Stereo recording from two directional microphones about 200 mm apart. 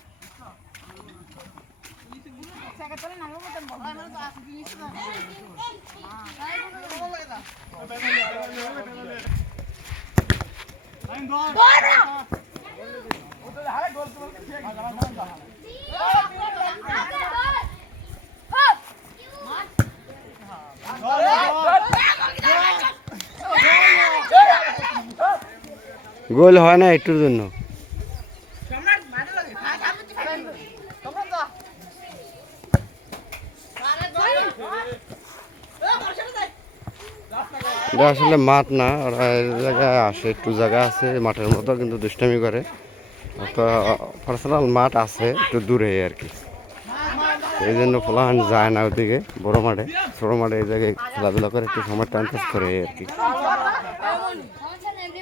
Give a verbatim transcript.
গোল হয় না একটুর জন্য। এটা আসলে মাঠ না, ওরা জায়গায় আসে, একটু জায়গা আছে মাঠের মতো, কিন্তু দুষ্টামি করে। তো পার্সোনাল মাঠ আছে একটু দূরে আর কি, এই জন্য পোলাহান যায় না ওদিকে বড় মাঠে। ছোটো মাঠে এই জায়গায় খেলাধুলা করে একটু সময় টাইম পাস করে আর কি।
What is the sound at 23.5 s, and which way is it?
Cat, 60° right (ahead or behind).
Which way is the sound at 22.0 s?
50° right (ahead or behind).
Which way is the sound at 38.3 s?
Centre (ahead or behind).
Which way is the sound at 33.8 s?
55° left (ahead or behind).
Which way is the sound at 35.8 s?
55° left (ahead or behind).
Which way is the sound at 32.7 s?
15° left (ahead or behind).